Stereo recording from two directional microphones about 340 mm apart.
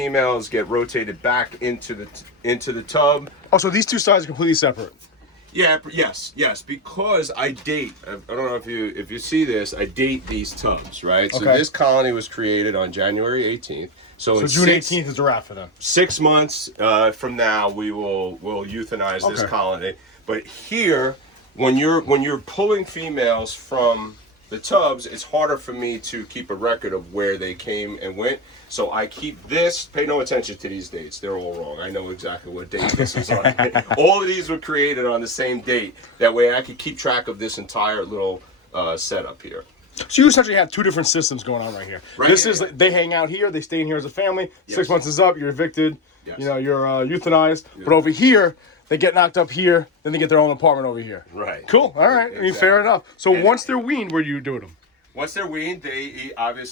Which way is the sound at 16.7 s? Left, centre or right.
Centre.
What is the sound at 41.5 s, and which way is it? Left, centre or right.
Speech, left.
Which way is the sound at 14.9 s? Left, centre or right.
Centre.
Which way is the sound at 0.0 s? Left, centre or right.
Centre.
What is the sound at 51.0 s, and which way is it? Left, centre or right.
Speech, left.